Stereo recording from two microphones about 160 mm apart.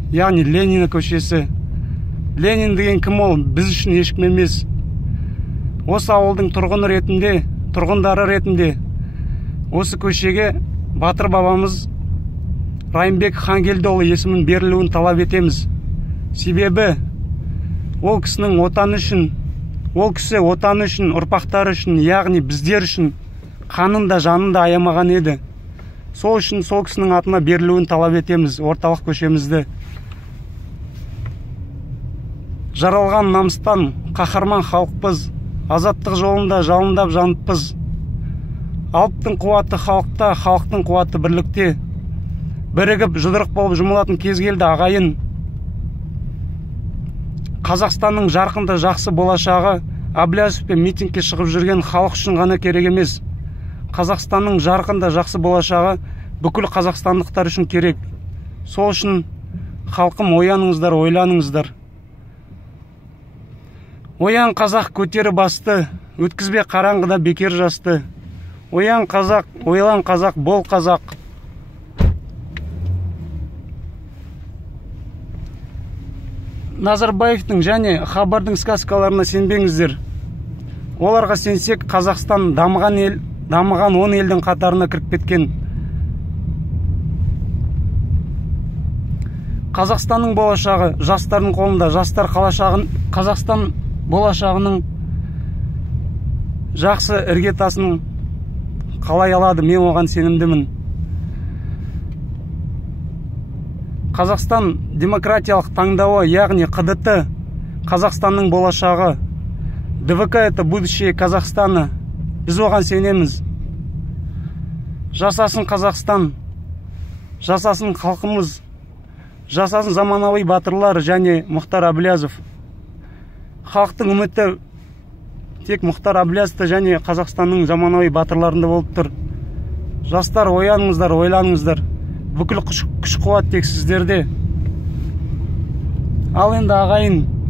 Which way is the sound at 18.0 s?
10° right (ahead or behind).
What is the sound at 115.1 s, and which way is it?
A man's voice, 10° right (ahead or behind).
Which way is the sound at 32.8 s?
Centre (ahead or behind).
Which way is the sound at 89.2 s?
10° right (ahead or behind).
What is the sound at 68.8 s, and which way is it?
Speech, 10° right (ahead or behind).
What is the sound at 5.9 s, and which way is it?
Speech, 5° right (ahead or behind).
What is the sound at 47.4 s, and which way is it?
Speech, 10° right (ahead or behind).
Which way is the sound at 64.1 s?
10° right (ahead or behind).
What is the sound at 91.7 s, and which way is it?
Speech, 15° right (ahead or behind).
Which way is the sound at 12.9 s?
10° right (ahead or behind).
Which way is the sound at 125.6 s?
15° right (ahead or behind).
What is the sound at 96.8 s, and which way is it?
Speech, 10° right (ahead or behind).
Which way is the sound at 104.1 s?
10° right (ahead or behind).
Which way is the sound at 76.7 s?
10° right (ahead or behind).